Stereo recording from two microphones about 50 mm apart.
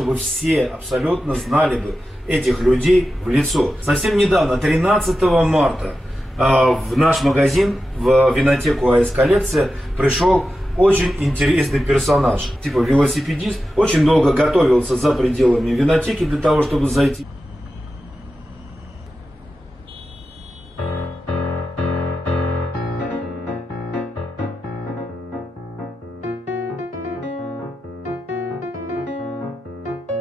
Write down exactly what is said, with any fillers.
Вы все абсолютно знали бы этих людей в лицо. Совсем недавно, тринадцатого марта, в наш магазин, в винотеку АЭС Коллекция, пришел очень интересный персонаж. Типа велосипедист. Очень долго готовился за пределами винотеки для того, чтобы зайти.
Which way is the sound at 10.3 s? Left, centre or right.
Right.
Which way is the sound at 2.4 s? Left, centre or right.
Centre.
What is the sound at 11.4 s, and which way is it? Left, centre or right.
A man's voice, centre.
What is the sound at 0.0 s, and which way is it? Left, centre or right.
A man's voice, centre.